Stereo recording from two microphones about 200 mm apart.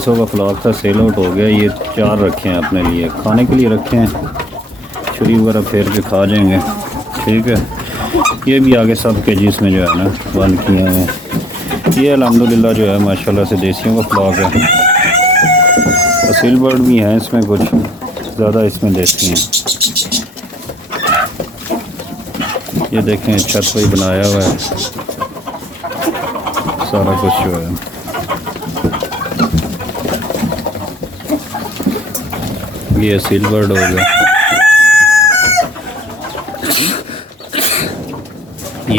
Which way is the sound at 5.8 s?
5° right (ahead or behind).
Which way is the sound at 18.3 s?
10° right (ahead or behind).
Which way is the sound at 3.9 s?
Centre (ahead or behind).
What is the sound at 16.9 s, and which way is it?
Speech, 10° right (ahead or behind).